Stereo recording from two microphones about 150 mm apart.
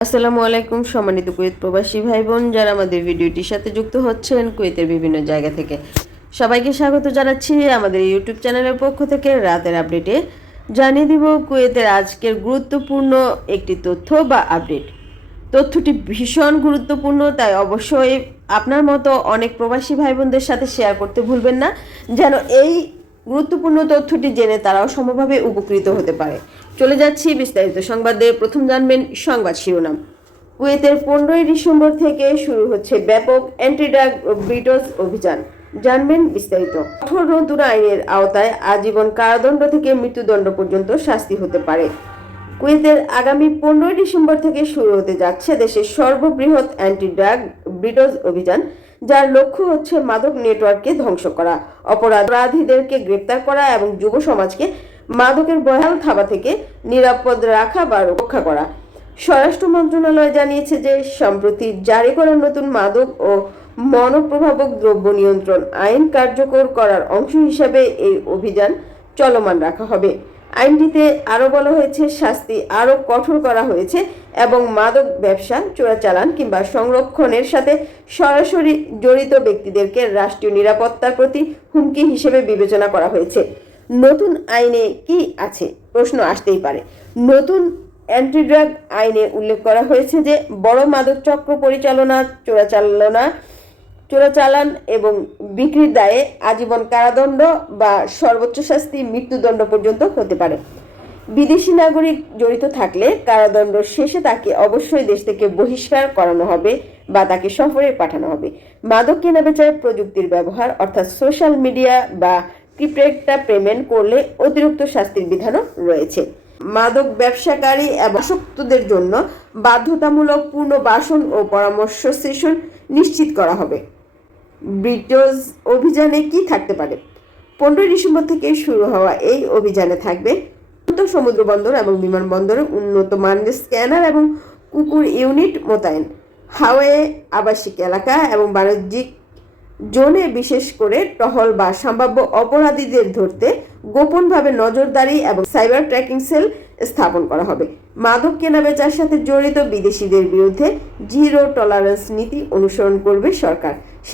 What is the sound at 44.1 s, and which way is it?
A woman's voice, 5° left (ahead or behind).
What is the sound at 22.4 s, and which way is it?
Speech, 25° left (ahead or behind).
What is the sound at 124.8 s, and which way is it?
A woman's voice, 15° left (ahead or behind).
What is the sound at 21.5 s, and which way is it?
Speech, 15° right (ahead or behind).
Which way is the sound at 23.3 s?
5° left (ahead or behind).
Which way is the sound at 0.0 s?
10° left (ahead or behind).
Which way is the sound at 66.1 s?
5° left (ahead or behind).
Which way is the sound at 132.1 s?
20° left (ahead or behind).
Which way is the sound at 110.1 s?
10° left (ahead or behind).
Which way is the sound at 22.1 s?
15° left (ahead or behind).